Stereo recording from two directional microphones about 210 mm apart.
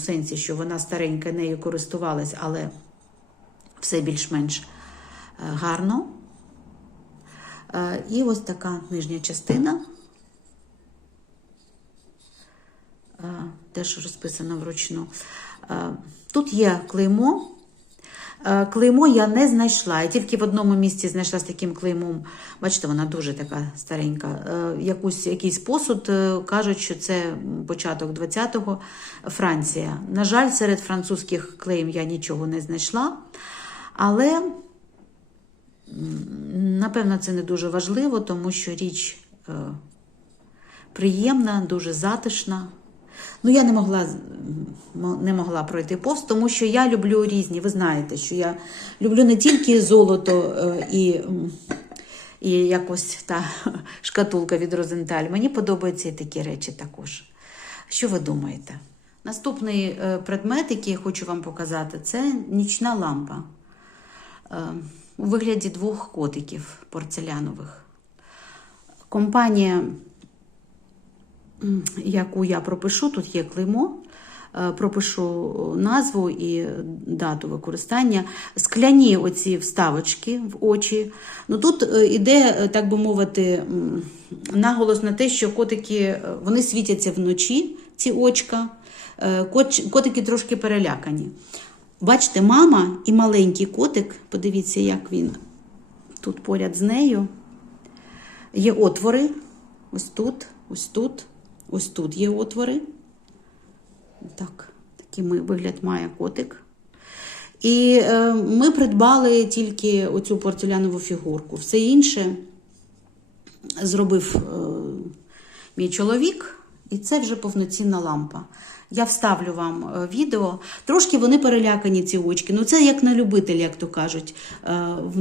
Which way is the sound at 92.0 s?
30° right (ahead or behind).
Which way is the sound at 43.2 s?
20° right (ahead or behind).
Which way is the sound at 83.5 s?
20° right (ahead or behind).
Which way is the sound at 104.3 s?
20° right (ahead or behind).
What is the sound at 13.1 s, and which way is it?
A woman's voice, 5° right (ahead or behind).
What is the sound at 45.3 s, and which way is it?
Speech, centre (ahead or behind).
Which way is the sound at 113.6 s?
30° right (ahead or behind).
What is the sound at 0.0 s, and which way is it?
A woman's voice, 5° right (ahead or behind).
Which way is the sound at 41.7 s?
5° right (ahead or behind).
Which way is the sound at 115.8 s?
Centre (ahead or behind).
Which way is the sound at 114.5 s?
15° right (ahead or behind).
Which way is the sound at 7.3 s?
10° right (ahead or behind).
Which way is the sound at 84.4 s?
Centre (ahead or behind).